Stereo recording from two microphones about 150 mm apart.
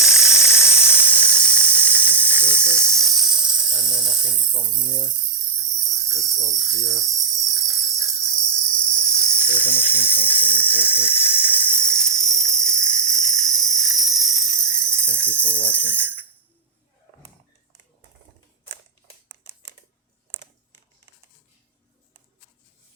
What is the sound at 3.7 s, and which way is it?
Speech, 30° right (ahead or behind).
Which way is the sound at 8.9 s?
20° right (ahead or behind).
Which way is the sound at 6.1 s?
20° right (ahead or behind).